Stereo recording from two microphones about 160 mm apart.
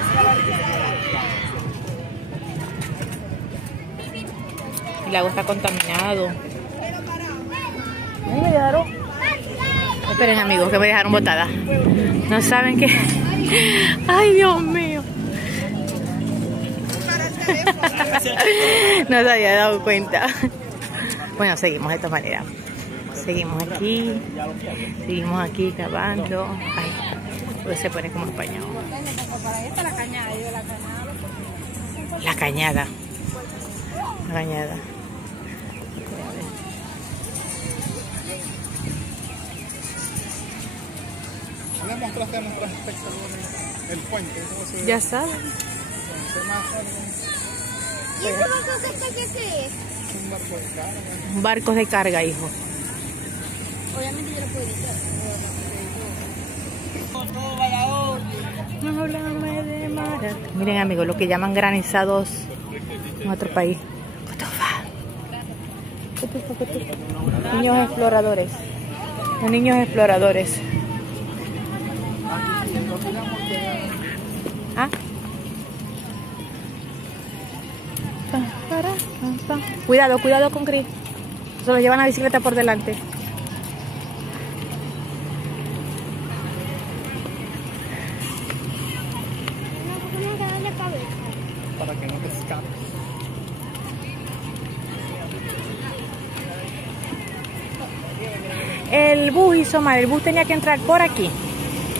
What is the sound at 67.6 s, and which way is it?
Speech, 25° left (ahead or behind).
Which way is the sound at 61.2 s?
5° right (ahead or behind).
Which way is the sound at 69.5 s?
15° right (ahead or behind).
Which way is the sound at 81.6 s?
20° right (ahead or behind).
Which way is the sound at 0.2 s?
50° left (ahead or behind).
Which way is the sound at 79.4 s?
20° right (ahead or behind).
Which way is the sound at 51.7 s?
10° right (ahead or behind).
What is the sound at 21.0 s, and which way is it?
Speech, 15° right (ahead or behind).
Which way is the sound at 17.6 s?
5° right (ahead or behind).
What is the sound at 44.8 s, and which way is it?
Speech, 20° right (ahead or behind).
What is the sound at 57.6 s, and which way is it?
Speech, 65° right (ahead or behind).